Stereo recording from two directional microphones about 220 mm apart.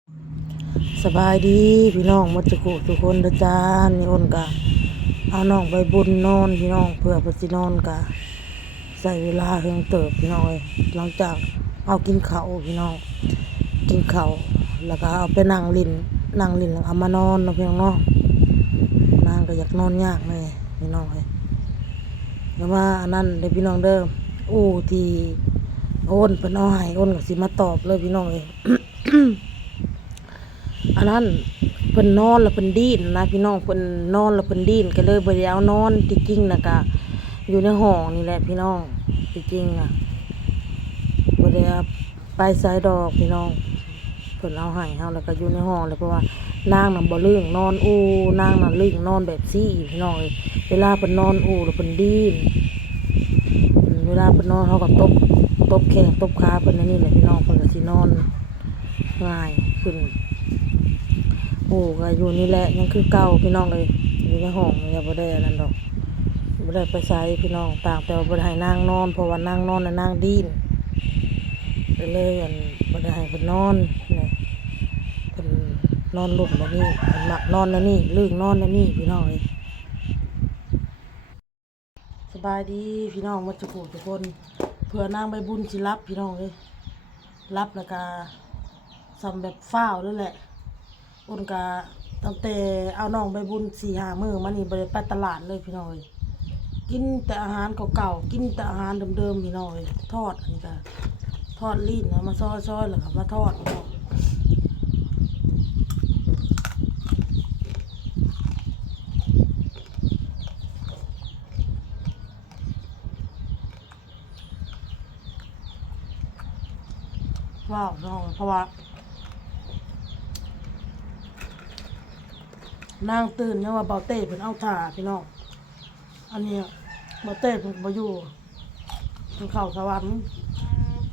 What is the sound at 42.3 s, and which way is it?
Speech, 10° right (ahead or behind).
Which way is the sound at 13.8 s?
15° right (ahead or behind).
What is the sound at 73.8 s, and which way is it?
Snake, 5° left (ahead or behind).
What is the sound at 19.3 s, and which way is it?
Speech, 15° right (ahead or behind).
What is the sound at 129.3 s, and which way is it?
Speech, 5° right (ahead or behind).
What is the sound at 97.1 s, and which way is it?
Speech, centre (ahead or behind).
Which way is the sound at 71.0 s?
Centre (ahead or behind).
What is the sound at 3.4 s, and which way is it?
Speech, 15° right (ahead or behind).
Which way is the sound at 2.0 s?
Centre (ahead or behind).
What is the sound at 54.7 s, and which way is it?
Speech, 10° left (ahead or behind).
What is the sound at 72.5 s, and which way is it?
Speech, centre (ahead or behind).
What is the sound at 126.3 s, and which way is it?
Speech, centre (ahead or behind).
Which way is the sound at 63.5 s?
5° left (ahead or behind).